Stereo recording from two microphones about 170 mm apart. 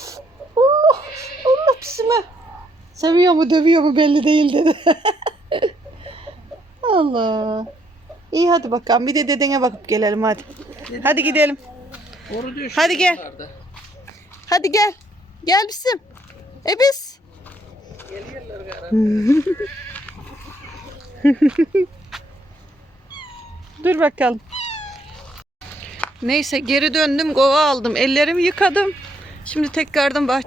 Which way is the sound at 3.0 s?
20° right (ahead or behind).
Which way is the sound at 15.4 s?
20° left (ahead or behind).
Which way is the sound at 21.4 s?
5° right (ahead or behind).